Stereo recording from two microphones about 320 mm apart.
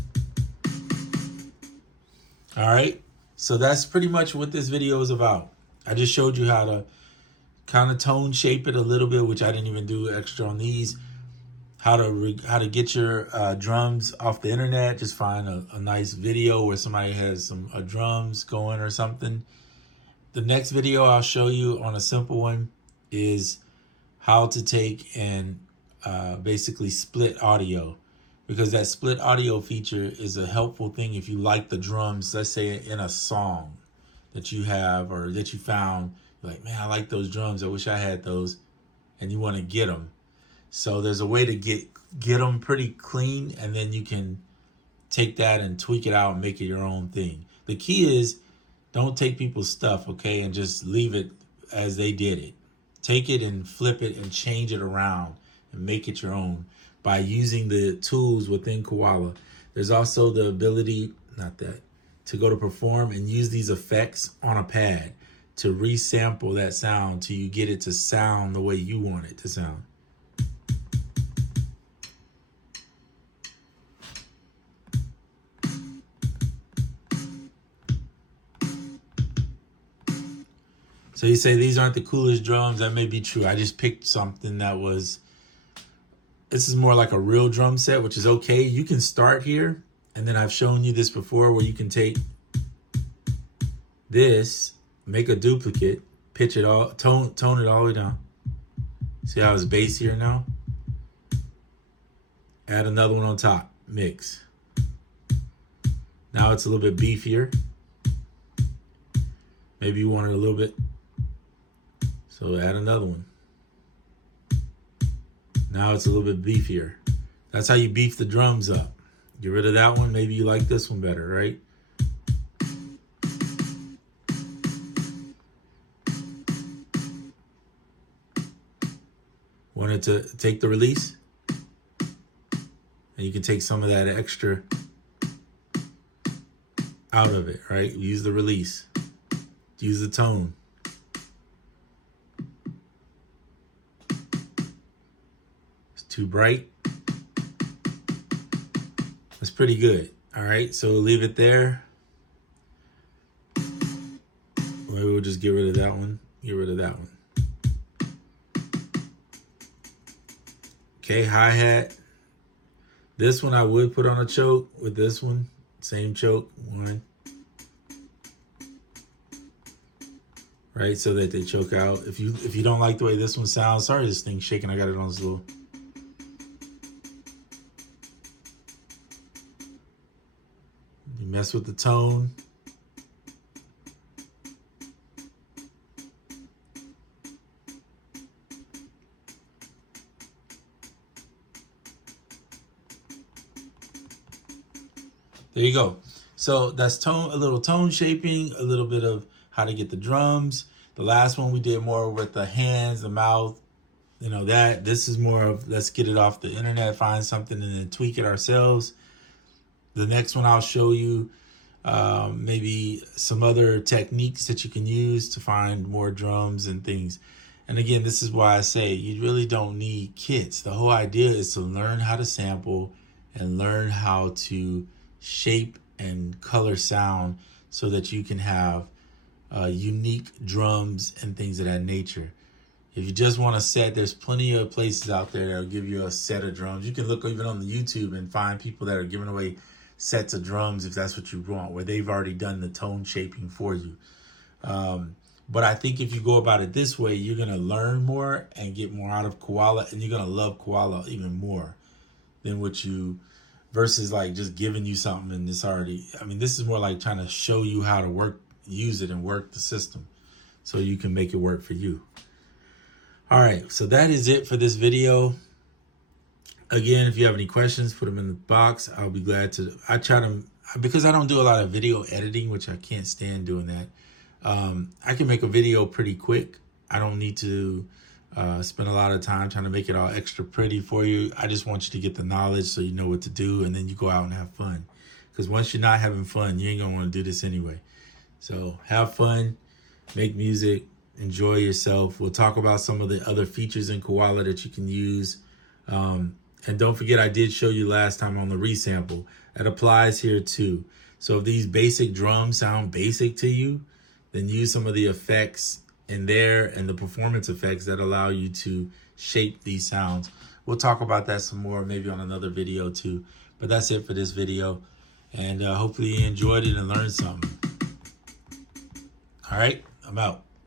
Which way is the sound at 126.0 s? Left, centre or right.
Centre.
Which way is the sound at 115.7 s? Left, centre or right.
Right.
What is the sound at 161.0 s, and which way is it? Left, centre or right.
Speech, right.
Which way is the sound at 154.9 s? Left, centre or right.
Right.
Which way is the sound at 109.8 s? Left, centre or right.
Right.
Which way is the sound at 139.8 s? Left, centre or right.
Right.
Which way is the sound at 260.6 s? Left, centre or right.
Right.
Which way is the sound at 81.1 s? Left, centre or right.
Right.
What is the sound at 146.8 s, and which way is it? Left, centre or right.
Music, centre.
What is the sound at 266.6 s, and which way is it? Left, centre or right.
Speech, right.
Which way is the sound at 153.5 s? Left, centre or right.
Centre.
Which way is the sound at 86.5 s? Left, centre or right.
Right.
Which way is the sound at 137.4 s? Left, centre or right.
Right.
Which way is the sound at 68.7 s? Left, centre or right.
Right.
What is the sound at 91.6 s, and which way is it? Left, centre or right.
Speech, right.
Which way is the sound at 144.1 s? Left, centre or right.
Centre.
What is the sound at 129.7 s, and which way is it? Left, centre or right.
Speech, right.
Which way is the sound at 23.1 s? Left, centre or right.
Right.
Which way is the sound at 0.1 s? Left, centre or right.
Centre.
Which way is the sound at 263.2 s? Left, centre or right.
Right.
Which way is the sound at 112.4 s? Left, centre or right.
Right.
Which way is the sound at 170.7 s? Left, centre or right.
Right.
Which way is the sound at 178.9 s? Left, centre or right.
Centre.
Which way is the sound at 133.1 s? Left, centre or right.
Right.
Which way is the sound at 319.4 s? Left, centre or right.
Centre.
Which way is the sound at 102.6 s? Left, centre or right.
Right.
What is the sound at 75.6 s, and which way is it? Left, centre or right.
Music, centre.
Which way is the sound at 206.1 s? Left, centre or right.
Right.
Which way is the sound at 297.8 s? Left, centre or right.
Right.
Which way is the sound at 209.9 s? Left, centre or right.
Right.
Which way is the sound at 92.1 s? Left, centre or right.
Centre.